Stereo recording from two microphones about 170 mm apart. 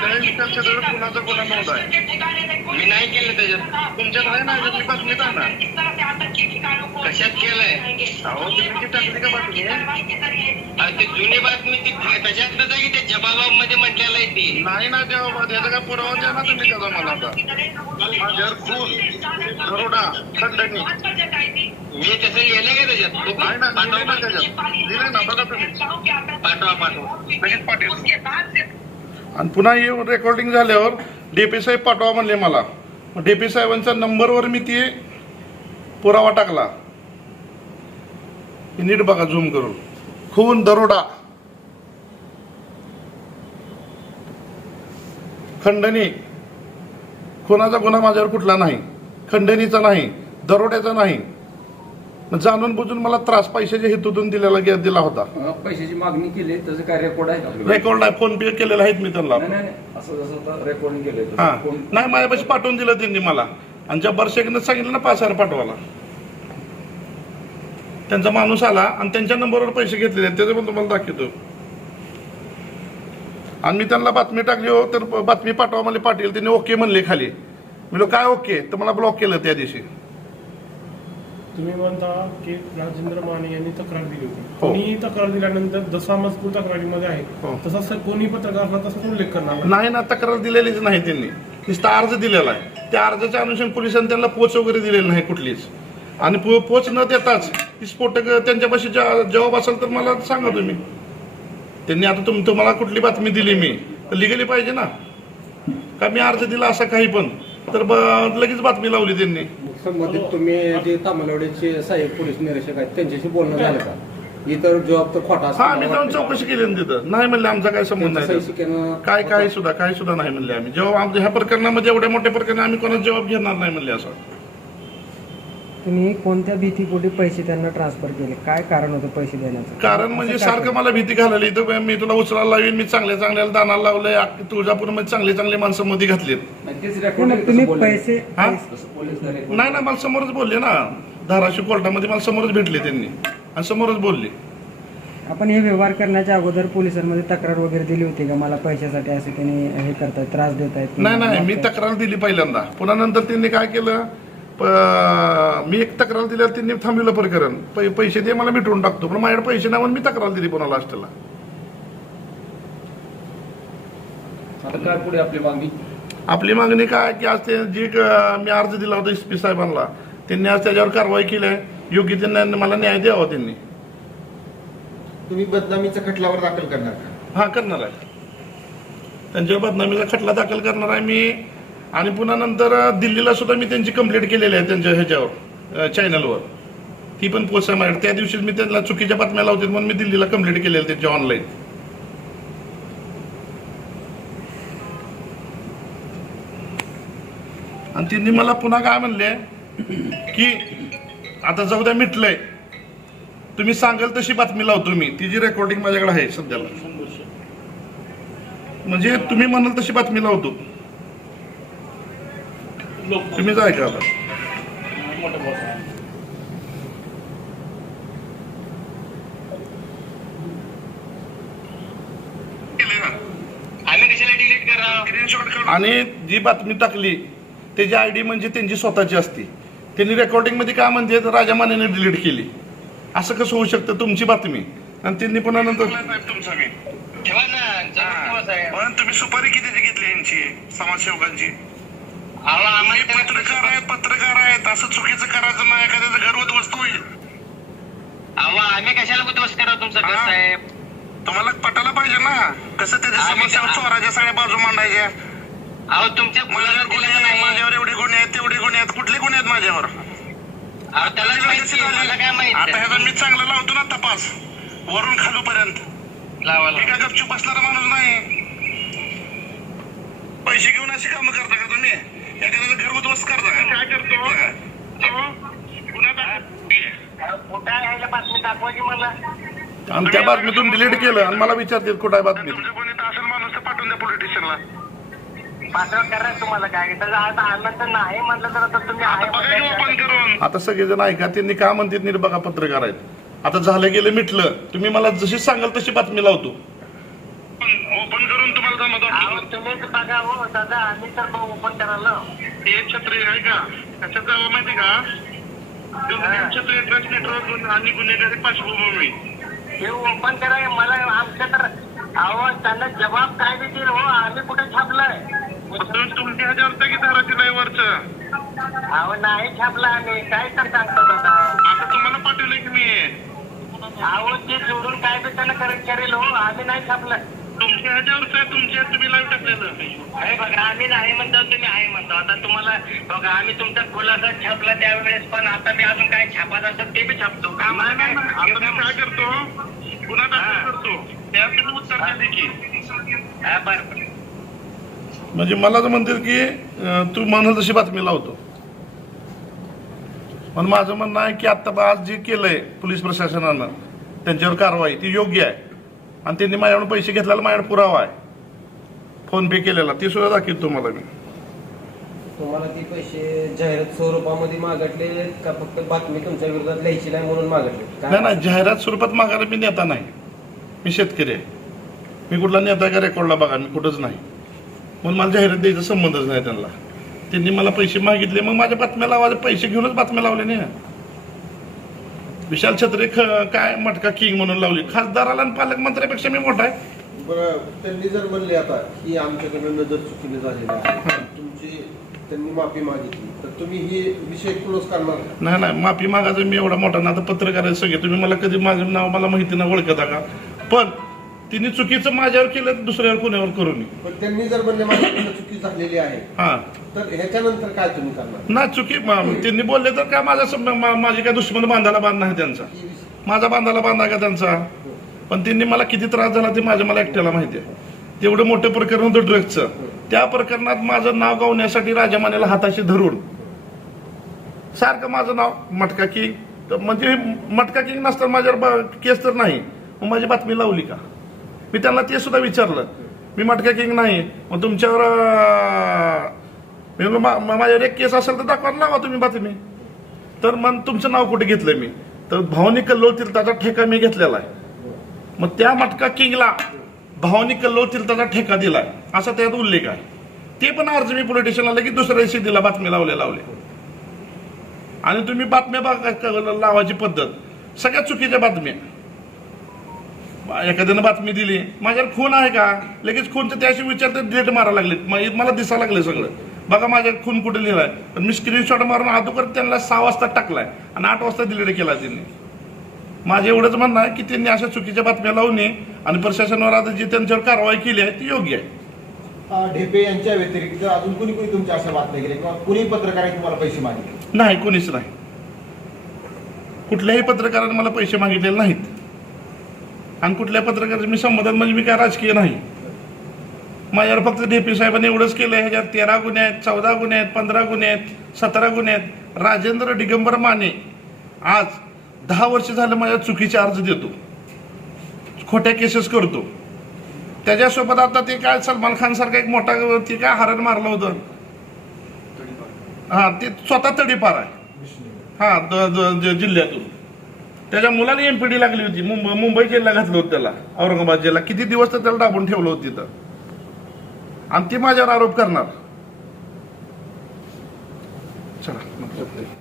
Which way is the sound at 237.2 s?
10° left (ahead or behind).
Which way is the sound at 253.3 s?
Centre (ahead or behind).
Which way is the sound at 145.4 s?
40° right (ahead or behind).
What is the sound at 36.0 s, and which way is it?
A man's voice, centre (ahead or behind).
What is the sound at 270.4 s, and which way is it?
Speech, centre (ahead or behind).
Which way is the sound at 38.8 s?
Centre (ahead or behind).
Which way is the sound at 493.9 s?
Centre (ahead or behind).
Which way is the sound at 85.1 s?
60° right (ahead or behind).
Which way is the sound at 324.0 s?
Centre (ahead or behind).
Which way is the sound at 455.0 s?
Centre (ahead or behind).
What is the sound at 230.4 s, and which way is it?
Speech, centre (ahead or behind).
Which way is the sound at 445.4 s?
10° right (ahead or behind).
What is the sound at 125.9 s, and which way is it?
Speech, 40° right (ahead or behind).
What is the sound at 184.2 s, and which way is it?
A man's voice, centre (ahead or behind).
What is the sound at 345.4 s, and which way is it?
A man's voice, centre (ahead or behind).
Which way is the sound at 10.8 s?
Centre (ahead or behind).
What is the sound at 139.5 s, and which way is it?
A man's voice, centre (ahead or behind).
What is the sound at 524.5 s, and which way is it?
A man's voice, 10° right (ahead or behind).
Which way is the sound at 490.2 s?
Centre (ahead or behind).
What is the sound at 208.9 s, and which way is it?
A man's voice, centre (ahead or behind).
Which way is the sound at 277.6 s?
5° left (ahead or behind).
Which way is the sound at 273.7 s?
5° left (ahead or behind).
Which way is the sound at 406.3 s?
Centre (ahead or behind).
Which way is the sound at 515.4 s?
Centre (ahead or behind).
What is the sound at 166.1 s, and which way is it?
A man's voice, 10° right (ahead or behind).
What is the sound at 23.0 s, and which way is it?
A man's voice, 10° right (ahead or behind).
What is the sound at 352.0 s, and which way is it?
A man's voice, 10° right (ahead or behind).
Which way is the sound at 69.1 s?
Centre (ahead or behind).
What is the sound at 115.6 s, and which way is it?
A man's voice, 15° right (ahead or behind).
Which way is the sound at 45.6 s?
5° right (ahead or behind).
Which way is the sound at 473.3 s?
Centre (ahead or behind).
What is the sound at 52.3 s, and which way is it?
A man's voice, 5° right (ahead or behind).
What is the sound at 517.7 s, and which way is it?
A man's voice, centre (ahead or behind).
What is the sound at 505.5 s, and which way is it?
A man's voice, centre (ahead or behind).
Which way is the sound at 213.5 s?
5° left (ahead or behind).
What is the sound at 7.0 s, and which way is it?
Speech, centre (ahead or behind).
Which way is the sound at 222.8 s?
5° right (ahead or behind).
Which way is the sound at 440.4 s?
10° right (ahead or behind).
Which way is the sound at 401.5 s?
Centre (ahead or behind).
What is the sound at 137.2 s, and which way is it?
Speech, 40° right (ahead or behind).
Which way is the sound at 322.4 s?
Centre (ahead or behind).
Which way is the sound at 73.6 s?
5° right (ahead or behind).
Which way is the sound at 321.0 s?
Centre (ahead or behind).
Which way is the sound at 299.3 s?
Centre (ahead or behind).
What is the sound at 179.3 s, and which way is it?
A man's voice, centre (ahead or behind).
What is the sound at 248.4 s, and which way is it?
Speech, centre (ahead or behind).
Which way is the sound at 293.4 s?
Centre (ahead or behind).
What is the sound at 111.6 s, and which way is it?
Speech, 90° right.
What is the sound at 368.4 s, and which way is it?
A man's voice, centre (ahead or behind).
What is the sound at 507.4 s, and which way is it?
Speech, centre (ahead or behind).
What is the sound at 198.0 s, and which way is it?
A man's voice, centre (ahead or behind).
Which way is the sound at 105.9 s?
Centre (ahead or behind).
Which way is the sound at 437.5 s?
5° right (ahead or behind).